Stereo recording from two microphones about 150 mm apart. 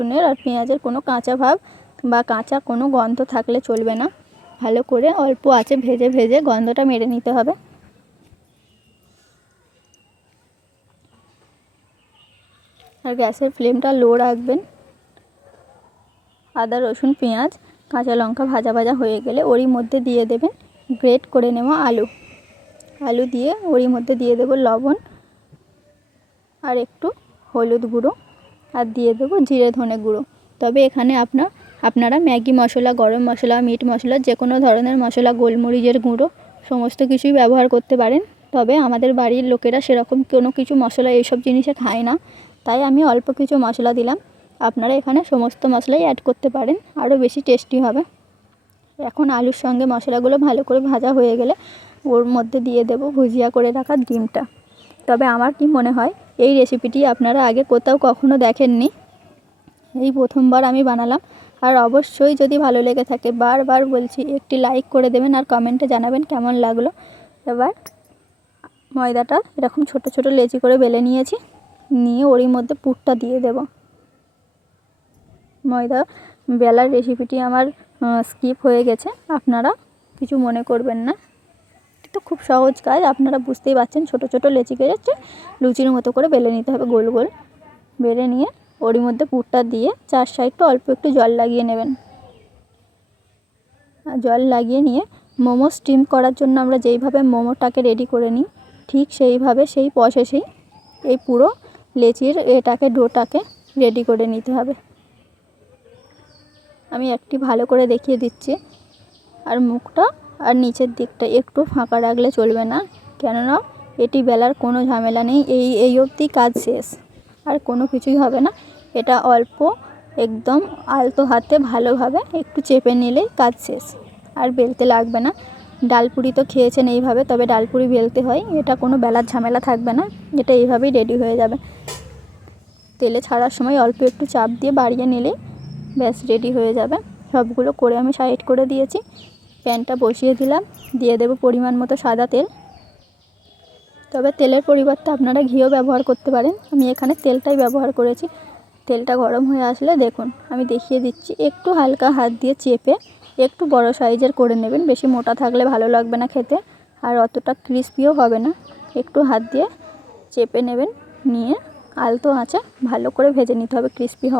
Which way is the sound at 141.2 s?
25° right (ahead or behind).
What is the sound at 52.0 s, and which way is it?
A woman's voice, 30° right (ahead or behind).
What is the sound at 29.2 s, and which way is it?
A woman's voice, 25° right (ahead or behind).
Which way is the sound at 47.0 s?
35° right (ahead or behind).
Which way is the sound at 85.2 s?
40° right (ahead or behind).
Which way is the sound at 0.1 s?
45° right (ahead or behind).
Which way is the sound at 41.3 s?
55° right (ahead or behind).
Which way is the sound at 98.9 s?
15° right (ahead or behind).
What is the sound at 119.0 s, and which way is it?
A woman's voice, 20° right (ahead or behind).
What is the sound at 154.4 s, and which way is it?
A woman's voice, 25° right (ahead or behind).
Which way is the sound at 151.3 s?
35° right (ahead or behind).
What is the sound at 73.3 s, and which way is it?
Speech, 30° right (ahead or behind).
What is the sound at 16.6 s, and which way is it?
Speech, 15° right (ahead or behind).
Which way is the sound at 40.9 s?
35° right (ahead or behind).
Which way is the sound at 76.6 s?
15° right (ahead or behind).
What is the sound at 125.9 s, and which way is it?
A woman's voice, 15° right (ahead or behind).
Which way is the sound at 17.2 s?
40° right (ahead or behind).